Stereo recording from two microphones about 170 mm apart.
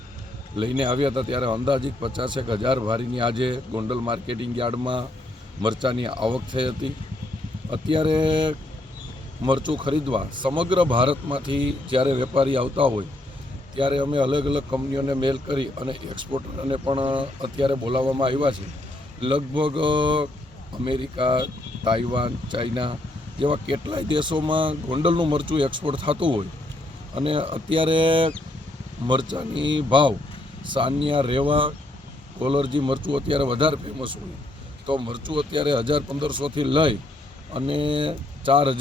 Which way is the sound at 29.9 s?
30° right (ahead or behind).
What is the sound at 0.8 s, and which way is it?
A man's voice, 30° right (ahead or behind).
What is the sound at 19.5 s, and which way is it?
Speech, 30° right (ahead or behind).